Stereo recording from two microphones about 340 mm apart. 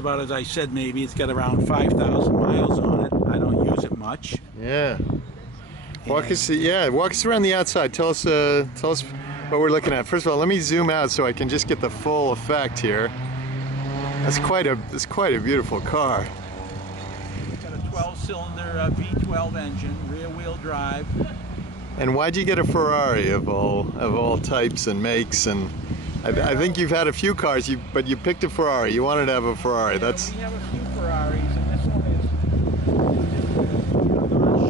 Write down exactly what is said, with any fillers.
About as I said, maybe it's got around five thousand miles on it. I don't use it much. Yeah. Walk and us, yeah, walk us around the outside. Tell us, uh, tell us what we're looking at. First of all, let me zoom out so I can just get the full effect here. That's quite a, that's quite a beautiful car. It's got a twelve cylinder uh, V twelve engine, rear-wheel drive. And why'd you get a Ferrari of all of all types and makes? And I, I think you've had a few cars, you, but you picked a Ferrari. You wanted to have a Ferrari. Yeah, That's. We have a few Ferraris, and this one is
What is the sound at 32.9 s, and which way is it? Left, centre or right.
Vehicle, centre.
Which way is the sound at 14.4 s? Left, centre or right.
Centre.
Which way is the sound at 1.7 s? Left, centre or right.
Centre.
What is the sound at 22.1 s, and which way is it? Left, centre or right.
Speech, centre.